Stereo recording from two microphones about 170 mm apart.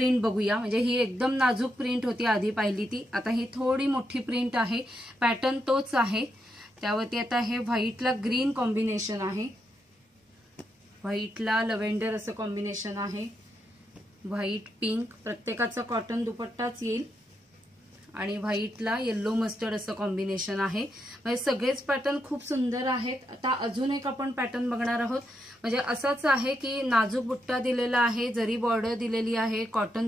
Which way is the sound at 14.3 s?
5° right (ahead or behind).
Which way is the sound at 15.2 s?
15° right (ahead or behind).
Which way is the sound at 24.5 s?
5° right (ahead or behind).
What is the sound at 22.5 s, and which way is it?
Speech, 20° right (ahead or behind).